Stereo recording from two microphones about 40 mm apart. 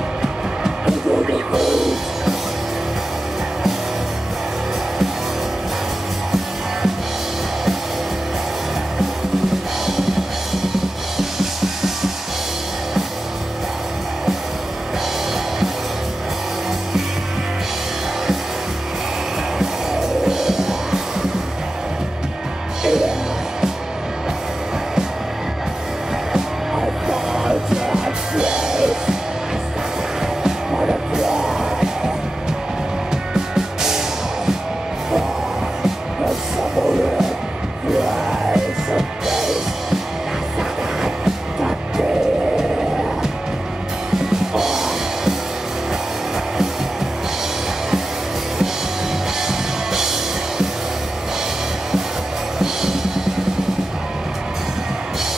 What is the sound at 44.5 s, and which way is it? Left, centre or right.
Music, centre.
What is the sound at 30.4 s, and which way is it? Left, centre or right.
Music, centre.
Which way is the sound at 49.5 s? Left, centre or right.
Centre.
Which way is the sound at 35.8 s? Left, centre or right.
Centre.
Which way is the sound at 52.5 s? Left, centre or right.
Centre.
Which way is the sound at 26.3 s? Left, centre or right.
Centre.